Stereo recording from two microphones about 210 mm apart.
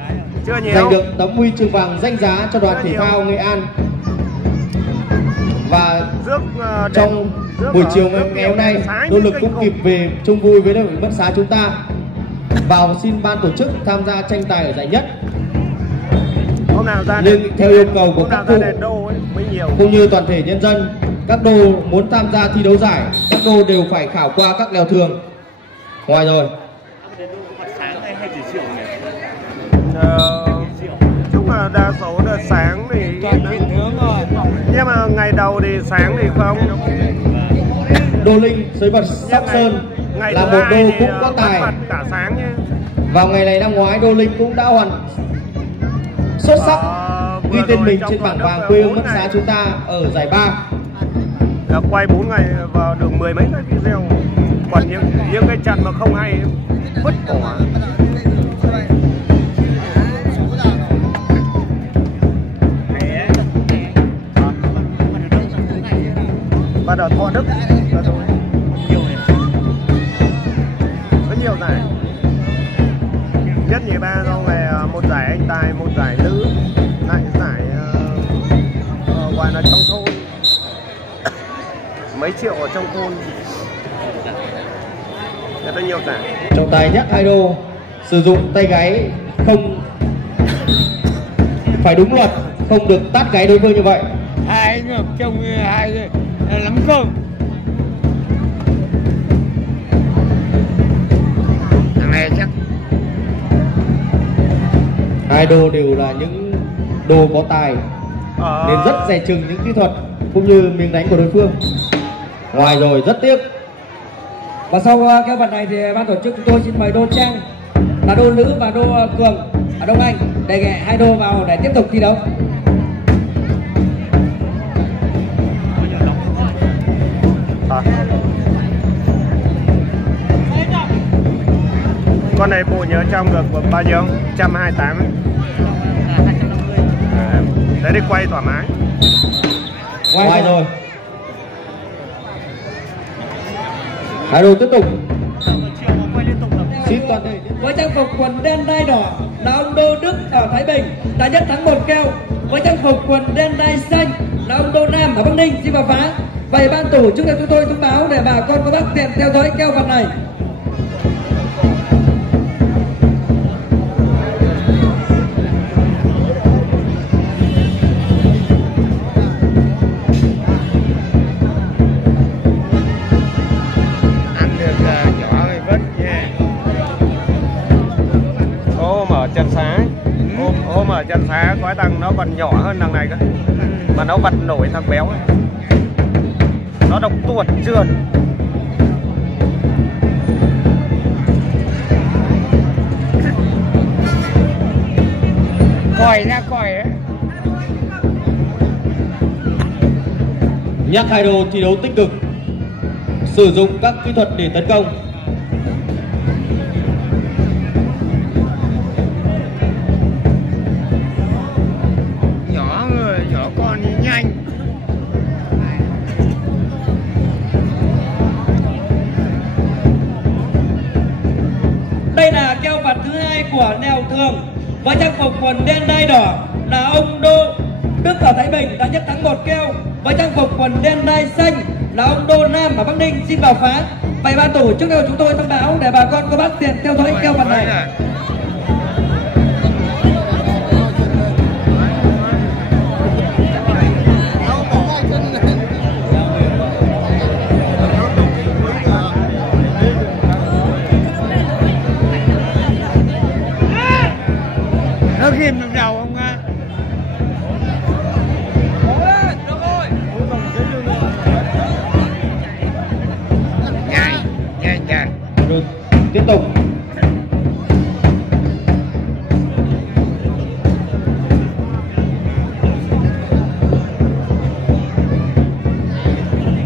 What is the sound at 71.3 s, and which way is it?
Music, 20° right (ahead or behind).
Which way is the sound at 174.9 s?
50° left (ahead or behind).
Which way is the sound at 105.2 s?
40° left (ahead or behind).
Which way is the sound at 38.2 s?
40° left (ahead or behind).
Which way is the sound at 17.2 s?
40° left (ahead or behind).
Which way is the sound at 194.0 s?
55° right (ahead or behind).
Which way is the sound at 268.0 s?
50° left (ahead or behind).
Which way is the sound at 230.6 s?
35° left (ahead or behind).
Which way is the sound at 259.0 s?
55° right (ahead or behind).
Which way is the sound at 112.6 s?
45° left (ahead or behind).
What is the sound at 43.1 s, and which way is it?
A man's voice, 40° left (ahead or behind).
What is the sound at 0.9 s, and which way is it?
Speech, 40° left (ahead or behind).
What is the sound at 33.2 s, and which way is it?
Speech, 25° left (ahead or behind).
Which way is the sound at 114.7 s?
40° left (ahead or behind).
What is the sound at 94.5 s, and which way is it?
Music, 30° left (ahead or behind).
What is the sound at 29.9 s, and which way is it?
Music, 10° right (ahead or behind).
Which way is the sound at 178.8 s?
Centre (ahead or behind).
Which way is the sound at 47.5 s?
40° left (ahead or behind).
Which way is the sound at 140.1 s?
40° left (ahead or behind).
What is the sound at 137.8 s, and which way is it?
Speech, centre (ahead or behind).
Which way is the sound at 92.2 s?
40° left (ahead or behind).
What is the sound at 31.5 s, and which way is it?
Speech, 10° right (ahead or behind).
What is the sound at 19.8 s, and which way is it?
A man's voice, 45° left (ahead or behind).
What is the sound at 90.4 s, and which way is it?
Basketball bounce, 10° right (ahead or behind).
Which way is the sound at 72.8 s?
50° left (ahead or behind).